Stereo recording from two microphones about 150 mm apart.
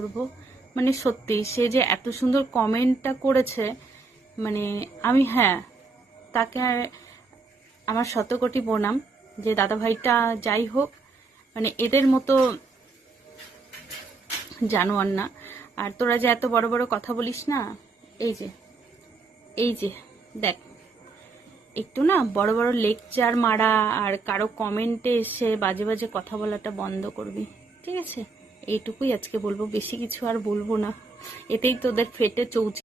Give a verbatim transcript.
করবো। মানে সত্যি সে যে এত সুন্দর কমেন্টটা করেছে, মানে আমি হ্যাঁ তাকে আমার শতকোটি প্রণাম যে দাদা ভাইটা যাই হোক মানে এদের মতো জানোয়ার না। আর তোরা যে এত বড় বড় কথা বলিস না, এই যে এই যে দেখ একটু না বড় বড় লেকচার মারা আর কারো কমেন্টে এসে বাজে বাজে কথা বলাটা বন্ধ করবি, ঠিক আছে? এইটুকুই আজকে বলবো, বেশি কিছু আর বলবো না, এতেই তোদের ফেটে চৌচি।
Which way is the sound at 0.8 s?
20° left (ahead or behind).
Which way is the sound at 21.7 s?
15° left (ahead or behind).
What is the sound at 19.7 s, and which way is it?
A woman's voice, 15° left (ahead or behind).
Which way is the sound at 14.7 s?
15° left (ahead or behind).